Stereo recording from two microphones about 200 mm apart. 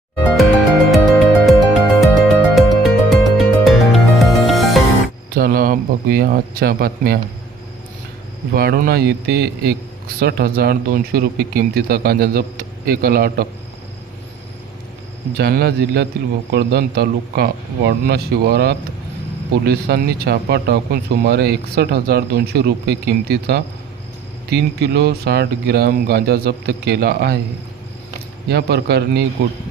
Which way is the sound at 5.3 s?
50° right (ahead or behind).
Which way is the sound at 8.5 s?
50° right (ahead or behind).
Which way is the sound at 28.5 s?
55° right (ahead or behind).